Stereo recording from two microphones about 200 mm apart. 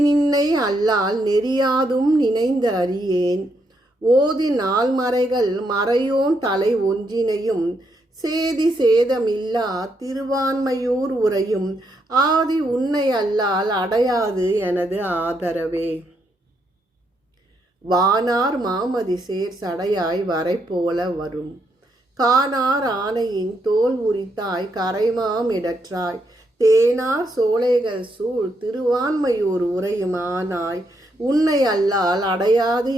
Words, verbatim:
நின்னை அல்லால் நெறியாதும் நினைந்து அறியேன். ஓதி நால்மறைகள் மறையோன் தலை ஒன்றினையும் சேதி சேதமில்லா திருவான்மையூர் உரையும் ஆதி உன்னை அல்லால் அடையாது எனது ஆதரவே. வானார் மாமதி சேர் சடையாய் வரை போல வரும் கானார் ஆனையின் தோல் உரித்தாய் கரைமாமிடற்றாய் தேனார் சோலைகள் சூழ் திருவான்மையூர் உரையுமானாய் உன்னை அல்லால் அடையாது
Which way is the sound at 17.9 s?
20° right (ahead or behind).